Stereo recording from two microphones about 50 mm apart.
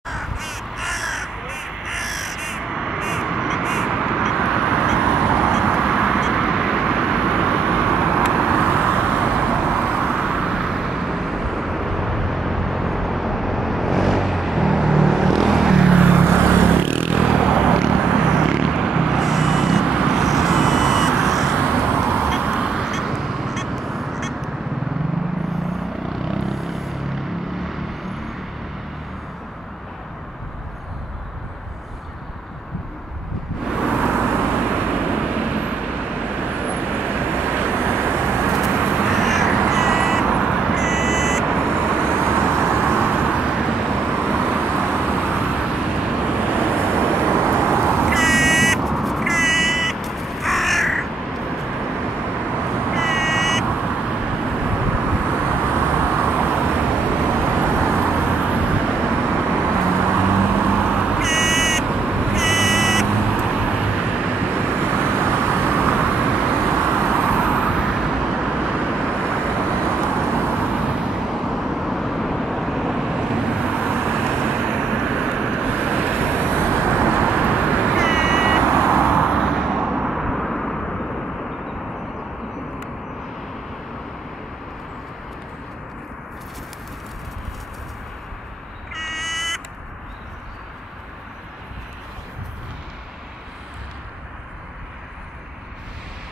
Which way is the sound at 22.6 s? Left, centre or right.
Centre.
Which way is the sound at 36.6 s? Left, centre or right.
Right.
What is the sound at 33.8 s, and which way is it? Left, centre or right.
Vehicle, right.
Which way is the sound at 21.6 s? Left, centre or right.
Right.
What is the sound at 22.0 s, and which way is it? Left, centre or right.
Duck, right.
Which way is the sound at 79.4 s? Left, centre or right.
Centre.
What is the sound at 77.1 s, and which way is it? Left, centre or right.
Vehicle, right.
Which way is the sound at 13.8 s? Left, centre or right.
Centre.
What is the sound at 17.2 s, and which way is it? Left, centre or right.
Vehicle, centre.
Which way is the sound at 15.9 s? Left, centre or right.
Right.